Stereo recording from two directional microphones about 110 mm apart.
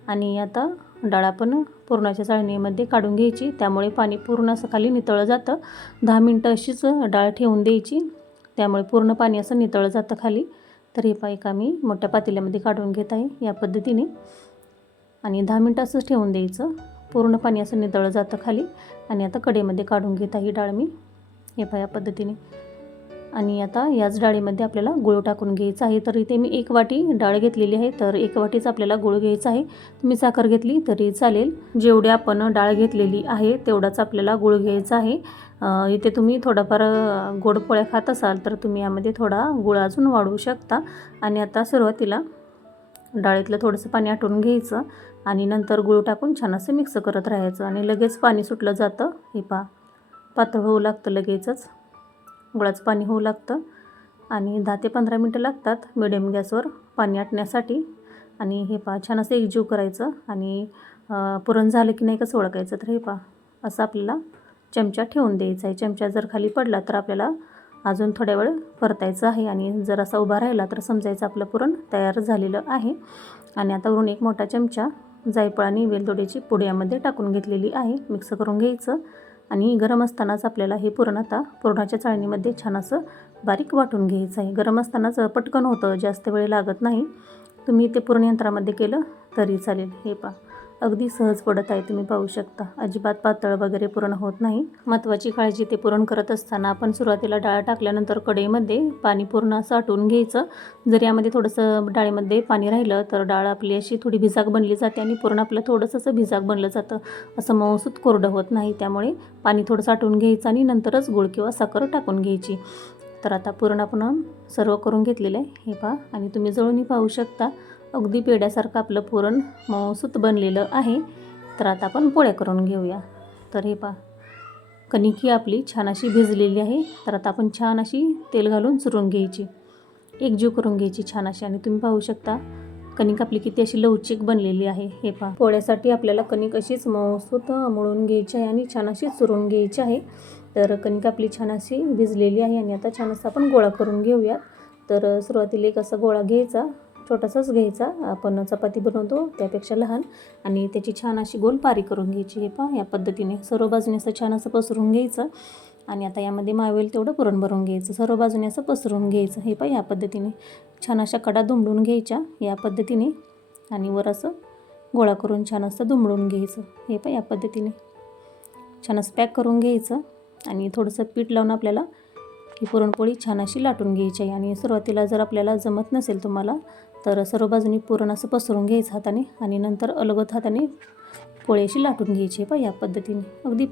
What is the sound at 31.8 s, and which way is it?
A woman's voice, 30° left (ahead or behind).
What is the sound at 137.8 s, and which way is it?
A woman's voice, 25° left (ahead or behind).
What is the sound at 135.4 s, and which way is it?
A woman's voice, 25° left (ahead or behind).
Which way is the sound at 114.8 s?
35° left (ahead or behind).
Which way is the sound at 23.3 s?
35° left (ahead or behind).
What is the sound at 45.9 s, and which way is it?
A woman's voice, 25° left (ahead or behind).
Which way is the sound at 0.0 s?
35° left (ahead or behind).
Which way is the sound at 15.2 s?
35° left (ahead or behind).